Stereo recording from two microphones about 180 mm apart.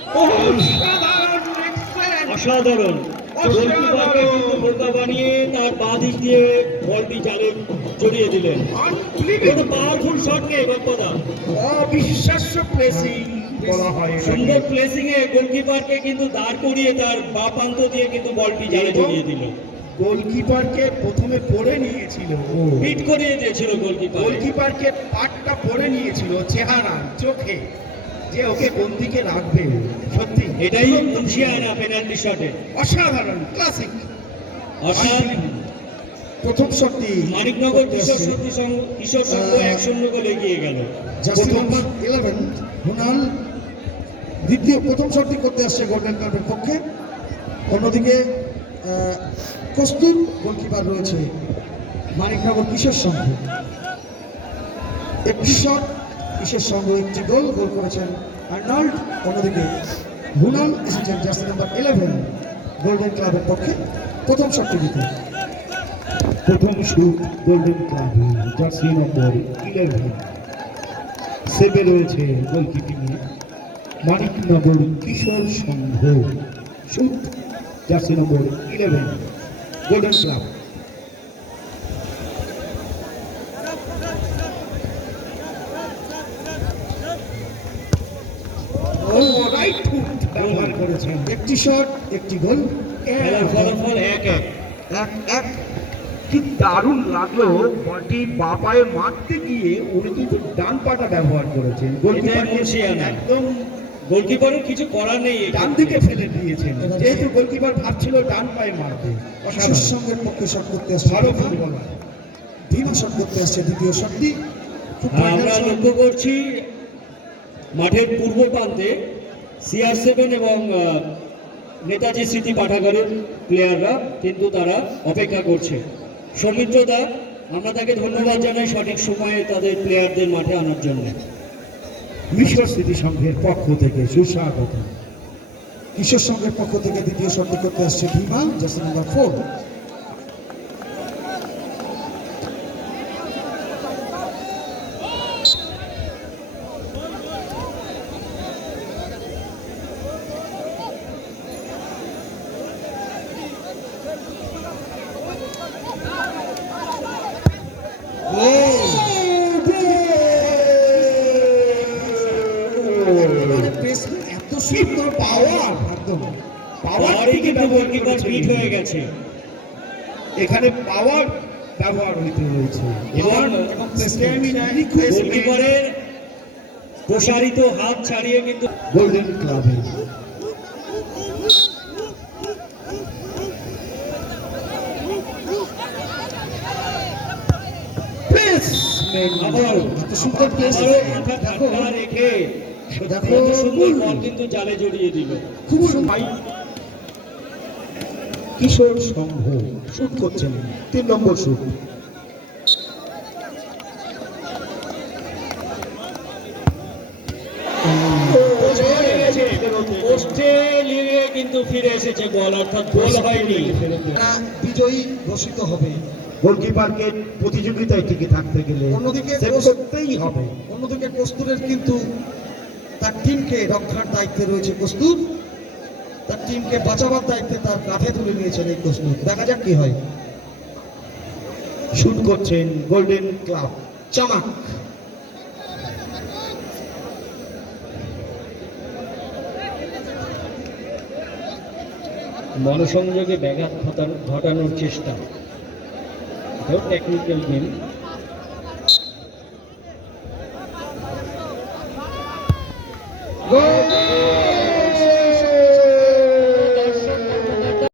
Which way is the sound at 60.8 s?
25° left (ahead or behind).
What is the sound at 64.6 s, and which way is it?
Run, 15° left (ahead or behind).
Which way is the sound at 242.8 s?
50° left (ahead or behind).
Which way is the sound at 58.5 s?
55° left (ahead or behind).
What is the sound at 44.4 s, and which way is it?
A man's voice, 50° left (ahead or behind).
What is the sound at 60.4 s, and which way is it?
Speech, 50° left (ahead or behind).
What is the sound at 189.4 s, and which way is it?
A man's voice, 50° left (ahead or behind).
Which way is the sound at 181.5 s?
25° left (ahead or behind).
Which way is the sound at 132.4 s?
50° left (ahead or behind).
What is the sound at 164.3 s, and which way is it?
A man's voice, 50° left (ahead or behind).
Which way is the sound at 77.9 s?
55° left (ahead or behind).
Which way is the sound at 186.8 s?
15° left (ahead or behind).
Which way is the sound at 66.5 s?
55° left (ahead or behind).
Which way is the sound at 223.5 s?
55° left (ahead or behind).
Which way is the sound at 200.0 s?
55° left (ahead or behind).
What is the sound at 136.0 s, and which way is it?
A man's voice, 50° left (ahead or behind).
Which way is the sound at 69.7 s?
50° left (ahead or behind).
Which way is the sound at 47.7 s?
50° left (ahead or behind).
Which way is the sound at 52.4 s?
55° left (ahead or behind).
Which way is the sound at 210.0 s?
30° left (ahead or behind).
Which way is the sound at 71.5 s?
50° left (ahead or behind).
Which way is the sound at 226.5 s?
55° left (ahead or behind).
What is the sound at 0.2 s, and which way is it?
Basketball bounce, 35° left (ahead or behind).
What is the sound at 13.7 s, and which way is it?
A man's voice, 50° left (ahead or behind).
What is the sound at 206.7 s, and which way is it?
Basketball bounce, 10° right (ahead or behind).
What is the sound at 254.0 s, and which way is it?
Siren, 55° left (ahead or behind).